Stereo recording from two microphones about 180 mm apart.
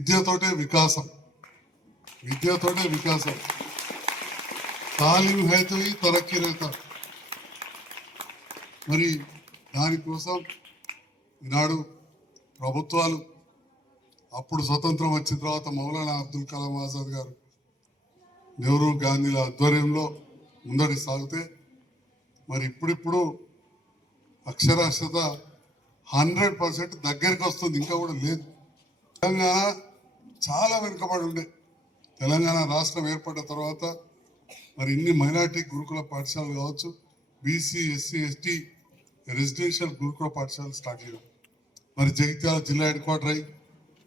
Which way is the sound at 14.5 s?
20° left (ahead or behind).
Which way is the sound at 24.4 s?
20° left (ahead or behind).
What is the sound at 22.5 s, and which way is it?
A man's voice, 20° left (ahead or behind).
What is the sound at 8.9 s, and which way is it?
A man's voice, 20° left (ahead or behind).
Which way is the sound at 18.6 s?
20° left (ahead or behind).